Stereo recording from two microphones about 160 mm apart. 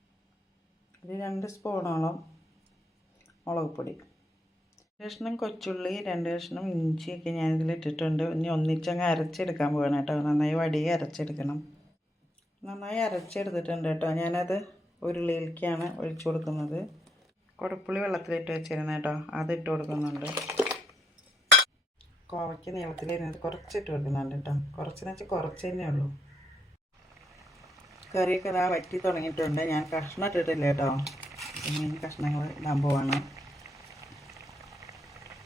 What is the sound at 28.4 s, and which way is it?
Speech, 20° left (ahead or behind).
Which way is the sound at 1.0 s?
20° left (ahead or behind).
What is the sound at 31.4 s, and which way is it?
Speech, centre (ahead or behind).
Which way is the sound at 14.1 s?
15° left (ahead or behind).